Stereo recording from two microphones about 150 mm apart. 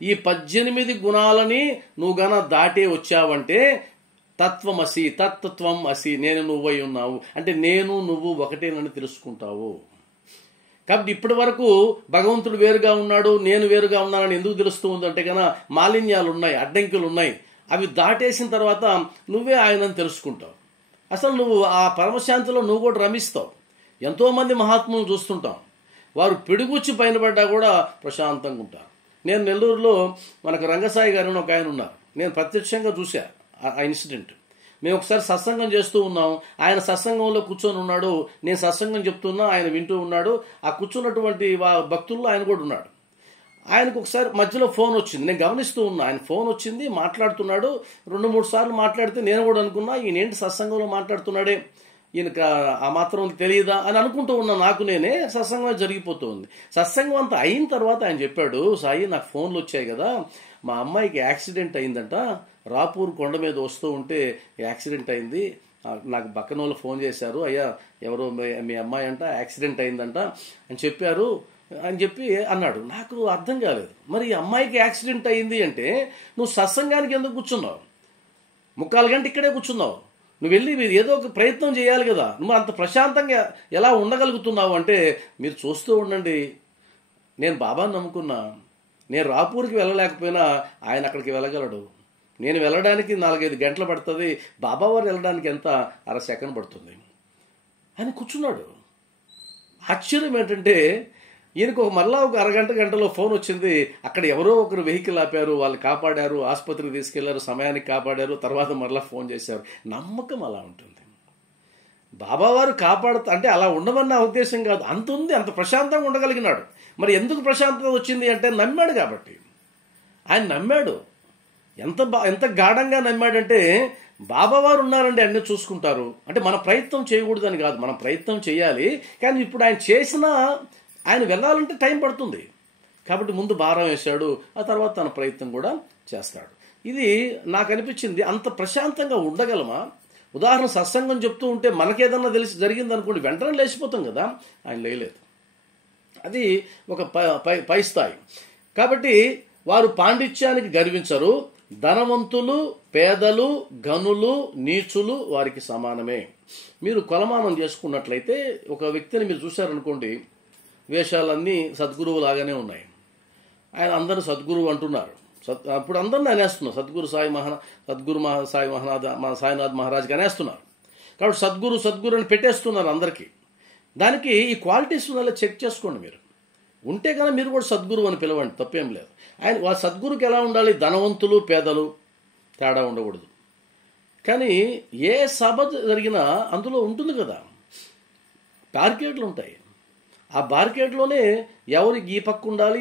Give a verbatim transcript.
ఈ పద్దెనిమిది గుణాలని నువ్వు గన దాటే వచ్చావంటే తత్వమసి, తత్వం అసి, నేను నువ్వై ఉన్నావు అంటే నేను నువ్వు ఒకటేనని తెలుసుకుంటావు. కాబట్టి ఇప్పటి వరకు భగవంతుడు వేరుగా ఉన్నాడు, నేను వేరుగా ఉన్నానని ఎందుకు తెలుస్తూ ఉందంటే కన్నా మాలిన్యాలు ఉన్నాయి, అడ్డంకులు ఉన్నాయి. అవి దాటేసిన తర్వాత నువ్వే ఆయనని తెలుసుకుంటావు. అసలు నువ్వు ఆ పరమశాంతిలో నువ్వు కూడా రమిస్తావు. ఎంతోమంది మహాత్ములను చూస్తుంటాం, వారు పిడుగుచ్చి పైన పడ్డా కూడా ప్రశాంతంగా ఉంటారు. నేను నెల్లూరులో మనకు రంగసాయి గారు ఒక ఆయన ఉన్నారు, నేను ప్రత్యక్షంగా చూశా ఆ ఇన్సిడెంట్. మేము ఒకసారి సత్సంగం చేస్తూ ఉన్నాం, ఆయన సత్సంగంలో కూర్చొని ఉన్నాడు, నేను సత్సంగం చెప్తున్నా, ఆయన వింటూ ఉన్నాడు. ఆ కూర్చున్నటువంటి భక్తుల్లో ఆయన కూడా ఉన్నాడు. ఆయనకు ఒకసారి మధ్యలో ఫోన్ వచ్చింది, నేను గమనిస్తూ ఉన్నా, ఆయన ఫోన్ వచ్చింది, మాట్లాడుతున్నాడు. రెండు మూడు సార్లు మాట్లాడితే నేను కూడా అనుకున్నా ఈయన ఏంటి సత్సంగంలో మాట్లాడుతున్నాడే, ఈయనకు ఆ మాత్రం తెలియదా అని అనుకుంటూ ఉన్నా. నాకు నేనే సత్సంగం జరిగిపోతుంది. సత్సంగం అంతా అయిన తర్వాత ఆయన చెప్పాడు, సాయి నాకు ఫోన్లు వచ్చాయి కదా, మా అమ్మాయికి యాక్సిడెంట్ అయిందంట, రాపూర్ కొండ మీద వస్తూ ఉంటే యాక్సిడెంట్ అయింది, నాకు పక్కన వాళ్ళు ఫోన్ చేశారు, అయ్యా ఎవరో మీ అమ్మాయి అంట యాక్సిడెంట్ అయిందంట అని చెప్పారు అని చెప్పి అన్నాడు. నాకు అర్థం కాలేదు, మరి ఈ అమ్మాయికి యాక్సిడెంట్ అయింది అంటే నువ్వు సత్సంగానికి ఎందుకు కూర్చున్నావు? ముక్కాలు గంట ఇక్కడే కూర్చున్నావు, నువ్వు వెళ్ళి మీరు ఏదో ఒక ప్రయత్నం చేయాలి కదా, నువ్వు అంత ప్రశాంతంగా ఎలా ఉండగలుగుతున్నావు అంటే మీరు చూస్తూ ఉండండి. నేను బాబాని నమ్ముకున్నా, నేను రాపూర్కి వెళ్ళలేకపోయినా ఆయన అక్కడికి వెళ్ళగలడు. నేను వెళ్ళడానికి నాలుగైదు గంటలు పడుతుంది, బాబావారు వెళ్ళడానికి ఎంత అర సెకండ్ పడుతుంది అని కూర్చున్నాడు. ఆశ్చర్యం ఏంటంటే ఈయనకు ఒక మళ్ళా ఒక అరగంట గంటలో ఫోన్ వచ్చింది, అక్కడ ఎవరో ఒకరు వెహికల్ ఆపారు, వాళ్ళు కాపాడారు, ఆసుపత్రికి తీసుకెళ్లారు, సమయానికి కాపాడారు, తర్వాత మరలా ఫోన్ చేశారు. నమ్మకం అలా ఉంటుంది. బాబావారు కాపాడుతా అంటే అలా ఉండమన్న ఉద్దేశం కాదు, అంత ఉంది, అంత ప్రశాంతంగా ఉండగలిగినాడు. మరి ఎందుకు ప్రశాంతత వచ్చింది అంటే నమ్మాడు కాబట్టి. ఆయన నమ్మాడు, ఎంత బా ఎంత గాఢంగా నమ్మాడంటే బాబావారు ఉన్నారండి అన్నీ చూసుకుంటారు అంటే మన ప్రయత్నం చేయకూడదని కాదు, మనం ప్రయత్నం చేయాలి. కానీ ఇప్పుడు ఆయన చేసినా ఆయన వెళ్ళాలంటే టైం పడుతుంది కాబట్టి ముందు భారం వేశాడు, ఆ తర్వాత తన ప్రయత్నం కూడా చేస్తాడు. ఇది నాకు అనిపించింది, అంత ప్రశాంతంగా ఉండగలమా? ఉదాహరణ సత్సంగం చెప్తూ ఉంటే మనకేదన్నా తెలిసి జరిగింది అనుకోండి, వెంటనే లేచిపోతాం కదా, ఆయన లేయలేదు. అది ఒక పై పై స్థాయి. కాబట్టి వారు పాండిత్యానికి గర్వించరు, ధనవంతులు, పేదలు, గనులు, నీచులు వారికి సమానమే. మీరు కొలమానం చేసుకున్నట్లయితే ఒక వ్యక్తిని మీరు చూశారనుకోండి, వేషాలన్నీ సద్గురువు లాగానే ఉన్నాయి, ఆయన అందరూ సద్గురువు అంటున్నారు, సత్ అప్పుడు అందరినీ అనేస్తున్నారు, సద్గురు సాయి మహా సద్గురు మహా సాయి మహానాథ సాయినాథ్ మహారాజ్కి అనేస్తున్నారు. కాబట్టి సద్గురు సద్గురు అని పెట్టేస్తున్నారు అందరికీ. దానికి ఈ క్వాలిటీస్ ఉన్న చెక్ చేసుకోండి. మీరు ఉంటే కనుక మీరు కూడా సద్గురు అని పిలవండి, తప్పేం లేదు. ఆయన వాళ్ళ సద్గురుకి ఎలా ఉండాలి? ధనవంతులు, పేదలు తేడా ఉండకూడదు. కానీ ఏ సభ జరిగినా అందులో ఉంటుంది కదా, బార్కెట్లు ఉంటాయి. ఆ బార్కెట్లోనే ఎవరికి ఈ పక్క ఉండాలి,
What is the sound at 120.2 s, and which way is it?
Speech, 45° right (ahead or behind).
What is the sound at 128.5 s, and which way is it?
Speech, 45° right (ahead or behind).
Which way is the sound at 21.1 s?
50° right (ahead or behind).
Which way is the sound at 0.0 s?
50° right (ahead or behind).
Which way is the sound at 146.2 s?
45° right (ahead or behind).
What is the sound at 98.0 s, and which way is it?
Speech, 45° right (ahead or behind).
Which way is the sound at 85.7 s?
45° right (ahead or behind).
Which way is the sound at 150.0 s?
45° right (ahead or behind).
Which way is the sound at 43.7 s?
50° right (ahead or behind).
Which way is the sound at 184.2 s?
45° right (ahead or behind).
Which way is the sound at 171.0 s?
45° right (ahead or behind).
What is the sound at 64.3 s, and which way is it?
Speech, 50° right (ahead or behind).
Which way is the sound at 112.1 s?
50° right (ahead or behind).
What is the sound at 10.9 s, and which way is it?
Speech, 50° right (ahead or behind).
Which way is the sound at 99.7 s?
50° right (ahead or behind).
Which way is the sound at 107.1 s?
50° right (ahead or behind).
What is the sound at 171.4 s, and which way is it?
Speech, 45° right (ahead or behind).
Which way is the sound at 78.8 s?
50° right (ahead or behind).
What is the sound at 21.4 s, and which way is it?
Speech, 50° right (ahead or behind).